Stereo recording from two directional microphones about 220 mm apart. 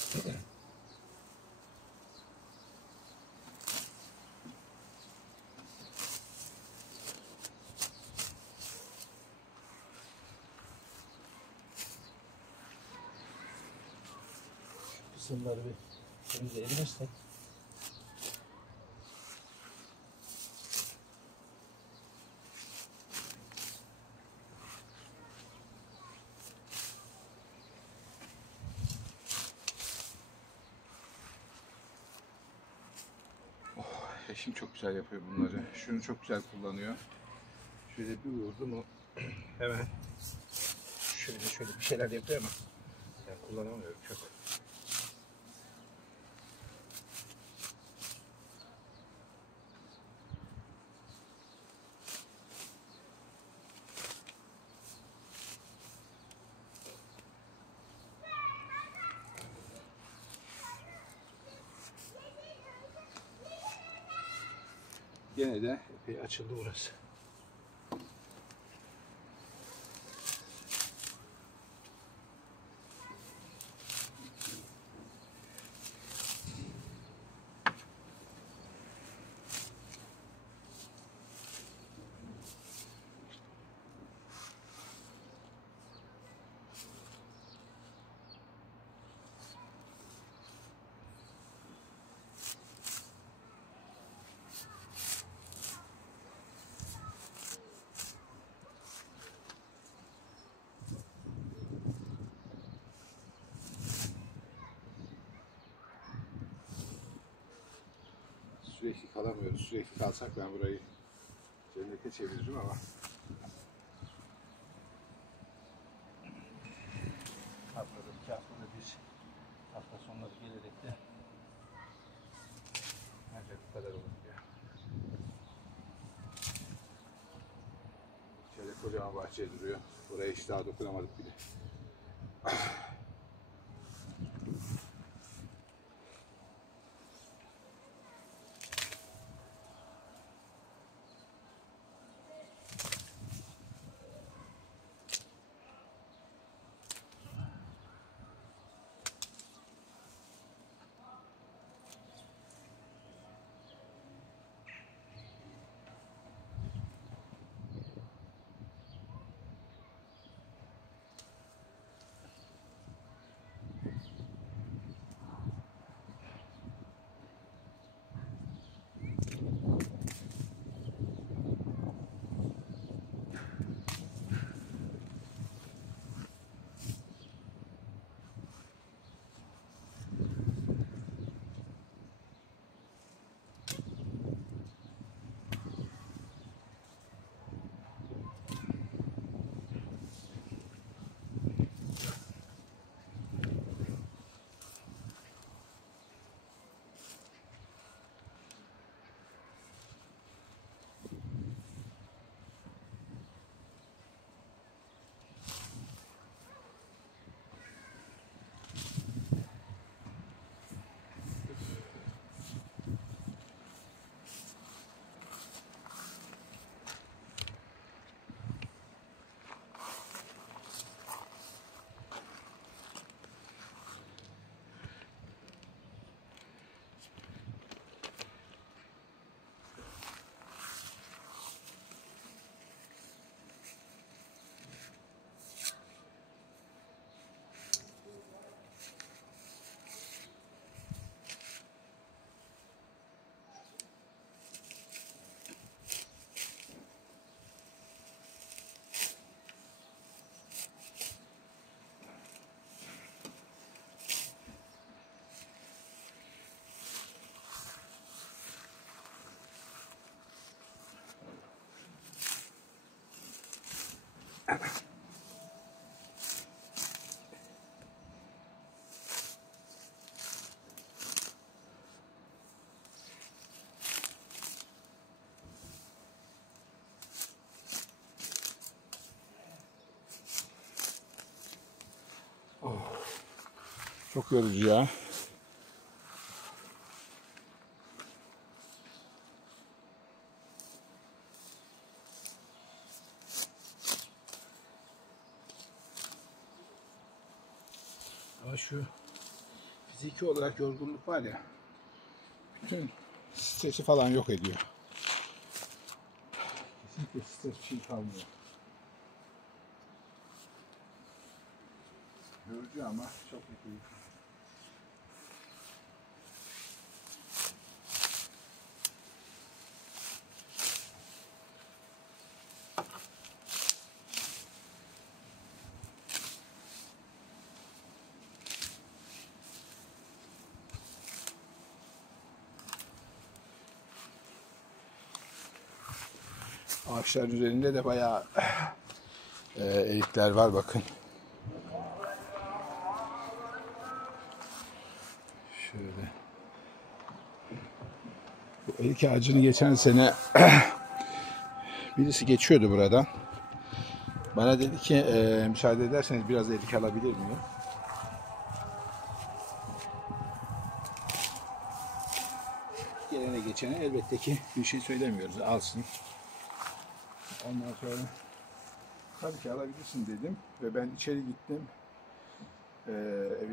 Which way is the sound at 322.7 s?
5° right (ahead or behind).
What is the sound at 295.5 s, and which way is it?
Shuffling cards, 20° left (ahead or behind).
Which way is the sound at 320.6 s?
5° right (ahead or behind).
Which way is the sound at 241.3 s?
40° right (ahead or behind).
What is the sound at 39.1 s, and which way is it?
Speech, 5° right (ahead or behind).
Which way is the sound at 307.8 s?
30° left (ahead or behind).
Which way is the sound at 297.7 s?
25° left (ahead or behind).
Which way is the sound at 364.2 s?
40° right (ahead or behind).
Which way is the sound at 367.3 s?
5° left (ahead or behind).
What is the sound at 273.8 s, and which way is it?
Walk, 10° left (ahead or behind).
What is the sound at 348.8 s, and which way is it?
Speech, 30° left (ahead or behind).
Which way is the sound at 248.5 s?
35° right (ahead or behind).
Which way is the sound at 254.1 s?
35° right (ahead or behind).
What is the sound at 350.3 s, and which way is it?
Throat clearing, 5° left (ahead or behind).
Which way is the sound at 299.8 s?
20° left (ahead or behind).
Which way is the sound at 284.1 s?
20° right (ahead or behind).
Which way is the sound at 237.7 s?
55° right (ahead or behind).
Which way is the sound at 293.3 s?
15° left (ahead or behind).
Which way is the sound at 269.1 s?
15° left (ahead or behind).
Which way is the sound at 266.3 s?
15° left (ahead or behind).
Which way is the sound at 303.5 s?
30° left (ahead or behind).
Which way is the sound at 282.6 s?
10° left (ahead or behind).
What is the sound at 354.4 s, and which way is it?
Speech, centre (ahead or behind).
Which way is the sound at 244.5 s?
40° right (ahead or behind).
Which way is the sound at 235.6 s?
50° right (ahead or behind).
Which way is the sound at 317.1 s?
10° right (ahead or behind).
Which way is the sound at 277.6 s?
15° left (ahead or behind).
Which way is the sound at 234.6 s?
45° right (ahead or behind).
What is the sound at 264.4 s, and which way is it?
Dog, 15° left (ahead or behind).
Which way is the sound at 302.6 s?
25° left (ahead or behind).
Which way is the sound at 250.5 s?
35° right (ahead or behind).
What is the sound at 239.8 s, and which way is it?
Rub, 45° right (ahead or behind).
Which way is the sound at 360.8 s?
35° right (ahead or behind).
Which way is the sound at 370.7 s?
10° left (ahead or behind).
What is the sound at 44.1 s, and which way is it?
Wood, 5° right (ahead or behind).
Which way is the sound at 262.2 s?
10° left (ahead or behind).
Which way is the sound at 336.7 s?
15° right (ahead or behind).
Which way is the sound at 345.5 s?
40° left (ahead or behind).